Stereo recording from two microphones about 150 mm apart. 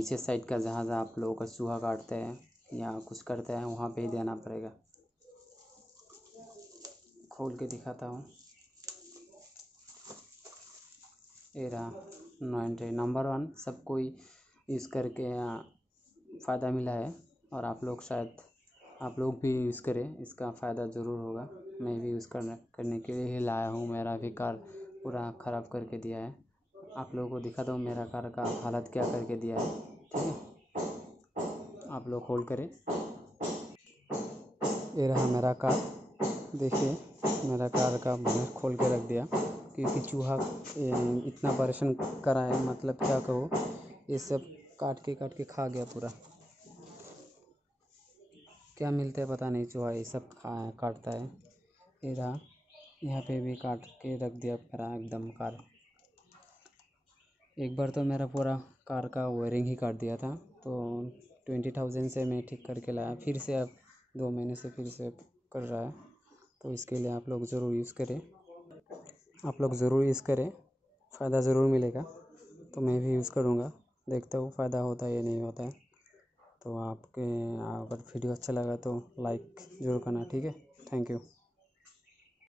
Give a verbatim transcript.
पीछे साइड का जहाँ जहाँ आप लोगों का चूहा काटते हैं या कुछ करते हैं वहाँ पे ही देना पड़ेगा। खोल के दिखाता हूँ। ये रहा नो एंट्री नंबर वन। सब कोई यूज़ करके फ़ायदा मिला है और आप लोग शायद आप लोग भी यूज़ करें, इसका फ़ायदा ज़रूर होगा। मैं भी यूज़ करने करने के लिए ही लाया हूँ। मेरा भी कार पूरा ख़राब करके दिया है। आप लोगों को दिखाता हूँ मेरा कार का हालत क्या करके दिया है। ठीक है, आप लोग होल्ड करें। ये रहा मेरा कार। देखिए मेरा कार का मैंने खोल के रख दिया क्योंकि चूहा इतना परेशान करा है, मतलब क्या कहो, ये सब काट के काट के खा गया पूरा। क्या मिलता है पता नहीं, चूहा ये सब खा काटता है। ये रहा, यहाँ पे भी काट के रख दिया मेरा एकदम कार। एक बार तो मेरा पूरा कार का वायरिंग ही काट दिया था, तो ट्वेंटी थाउजेंड से मैं ठीक करके लाया। फिर से अब दो महीने से फिर से कर रहा है, तो इसके लिए आप लोग ज़रूर यूज़ करें। आप लोग ज़रूर यूज़ करें, फ़ायदा ज़रूर मिलेगा। तो मैं भी यूज़ करूँगा, देखता हूँ फ़ायदा होता है या नहीं होता है। तो आपके अगर वीडियो अच्छा लगा तो लाइक ज़रूर करना। ठीक है, थैंक यू।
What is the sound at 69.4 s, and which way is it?
Speech, 5° right (ahead or behind).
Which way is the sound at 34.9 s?
25° right (ahead or behind).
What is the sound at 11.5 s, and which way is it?
Speech, 5° left (ahead or behind).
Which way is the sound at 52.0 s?
10° right (ahead or behind).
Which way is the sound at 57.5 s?
Centre (ahead or behind).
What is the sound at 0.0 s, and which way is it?
Speech, 5° left (ahead or behind).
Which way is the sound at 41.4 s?
10° right (ahead or behind).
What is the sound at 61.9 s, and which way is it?
Speech, 15° right (ahead or behind).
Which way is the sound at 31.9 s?
15° left (ahead or behind).